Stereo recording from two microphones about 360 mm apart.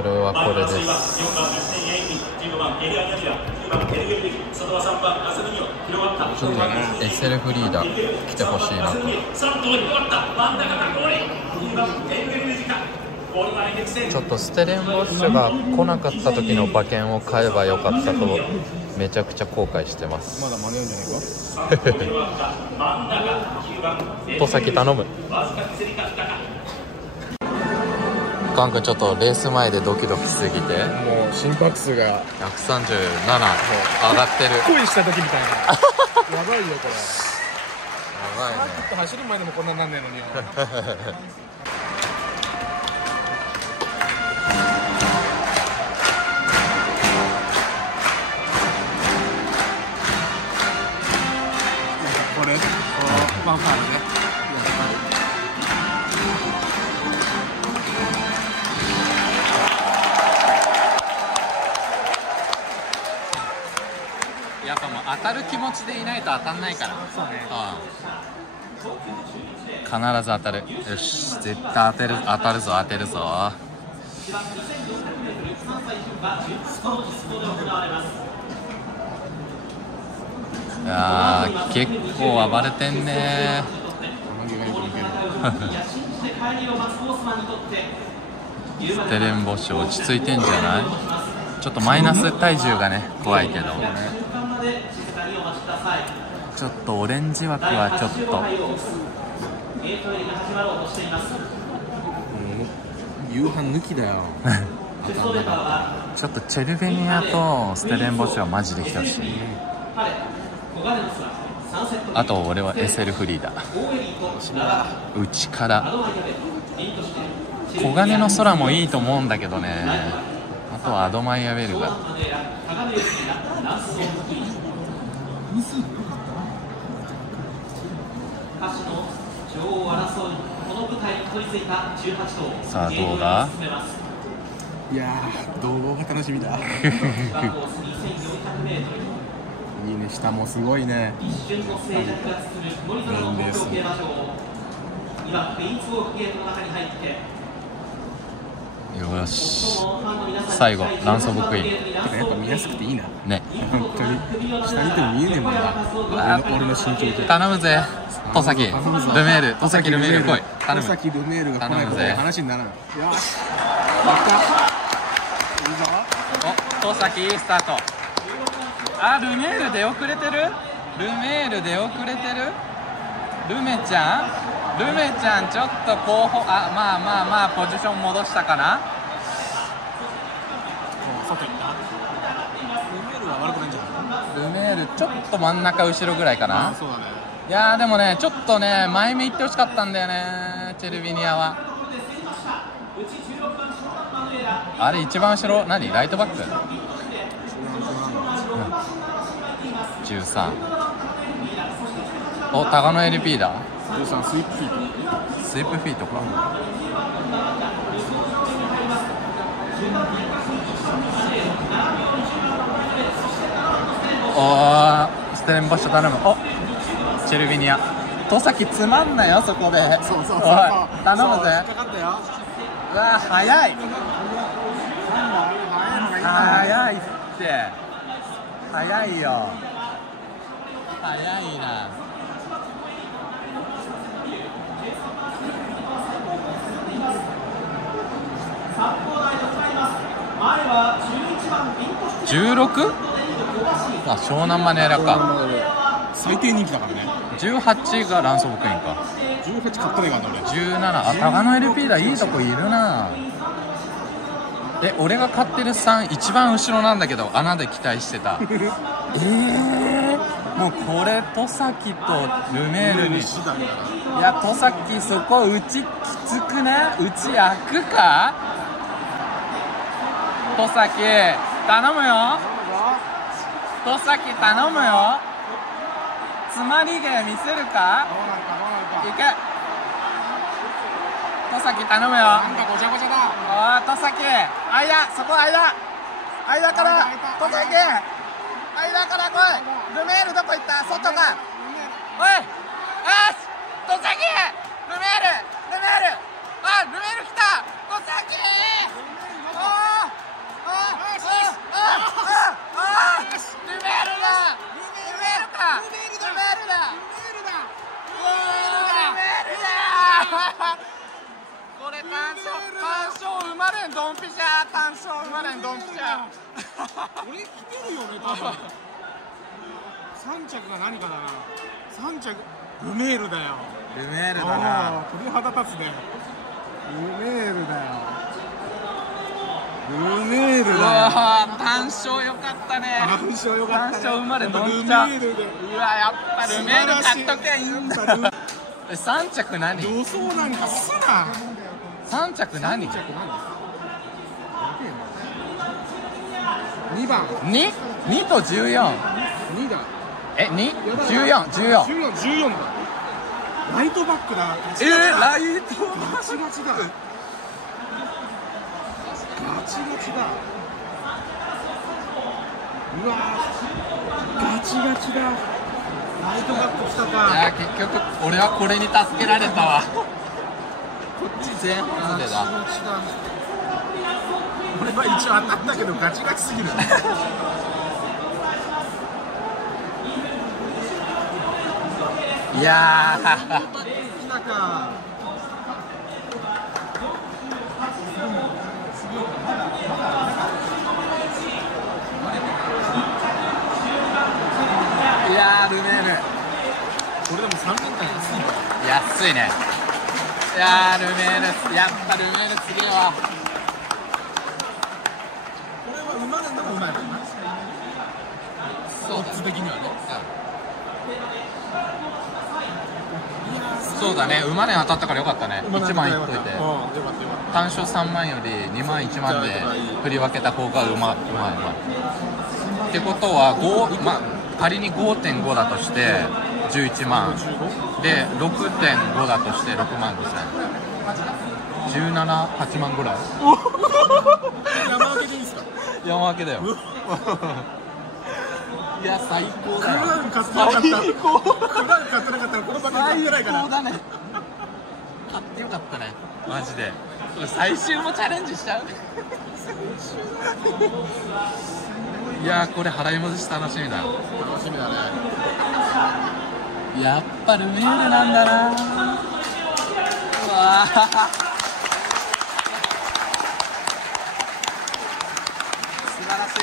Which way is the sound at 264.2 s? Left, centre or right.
Centre.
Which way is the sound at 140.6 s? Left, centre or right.
Right.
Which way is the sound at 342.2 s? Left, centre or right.
Centre.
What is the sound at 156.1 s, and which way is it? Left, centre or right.
Speech, centre.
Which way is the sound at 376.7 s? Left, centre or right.
Centre.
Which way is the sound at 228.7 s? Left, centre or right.
Centre.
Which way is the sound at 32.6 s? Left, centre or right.
Centre.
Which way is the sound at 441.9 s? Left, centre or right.
Centre.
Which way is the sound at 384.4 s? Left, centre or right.
Centre.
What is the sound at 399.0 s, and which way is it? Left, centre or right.
A man's voice, centre.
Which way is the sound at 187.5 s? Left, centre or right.
Centre.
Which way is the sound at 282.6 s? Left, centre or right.
Right.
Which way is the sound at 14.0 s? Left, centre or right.
Centre.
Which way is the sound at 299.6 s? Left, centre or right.
Centre.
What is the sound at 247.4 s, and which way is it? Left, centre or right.
Speech, centre.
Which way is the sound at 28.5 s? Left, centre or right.
Centre.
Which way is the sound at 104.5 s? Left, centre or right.
Centre.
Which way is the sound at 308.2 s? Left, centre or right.
Centre.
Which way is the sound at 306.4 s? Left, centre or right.
Centre.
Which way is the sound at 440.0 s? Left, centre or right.
Centre.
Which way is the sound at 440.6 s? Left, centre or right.
Centre.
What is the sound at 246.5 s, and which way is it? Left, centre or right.
Speech, right.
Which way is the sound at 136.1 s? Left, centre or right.
Right.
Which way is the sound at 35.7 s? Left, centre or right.
Centre.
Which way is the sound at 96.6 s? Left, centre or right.
Centre.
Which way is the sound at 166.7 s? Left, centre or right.
Centre.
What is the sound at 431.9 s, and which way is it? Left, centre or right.
A man's voice, centre.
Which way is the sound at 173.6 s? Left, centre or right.
Centre.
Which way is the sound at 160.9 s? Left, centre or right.
Right.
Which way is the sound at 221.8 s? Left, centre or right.
Centre.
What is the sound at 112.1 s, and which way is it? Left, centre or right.
Speech, centre.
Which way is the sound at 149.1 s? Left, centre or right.
Centre.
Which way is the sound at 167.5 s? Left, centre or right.
Centre.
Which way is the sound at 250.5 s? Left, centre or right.
Centre.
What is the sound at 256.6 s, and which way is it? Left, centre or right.
Speech, centre.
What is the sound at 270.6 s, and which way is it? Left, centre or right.
Speech, centre.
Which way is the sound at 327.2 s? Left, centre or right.
Right.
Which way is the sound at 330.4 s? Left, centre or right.
Right.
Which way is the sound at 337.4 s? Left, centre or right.
Centre.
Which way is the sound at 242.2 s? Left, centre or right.
Centre.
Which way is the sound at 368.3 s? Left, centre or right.
Centre.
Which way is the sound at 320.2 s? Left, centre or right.
Right.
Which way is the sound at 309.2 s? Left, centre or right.
Centre.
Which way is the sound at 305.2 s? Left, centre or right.
Centre.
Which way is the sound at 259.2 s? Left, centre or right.
Centre.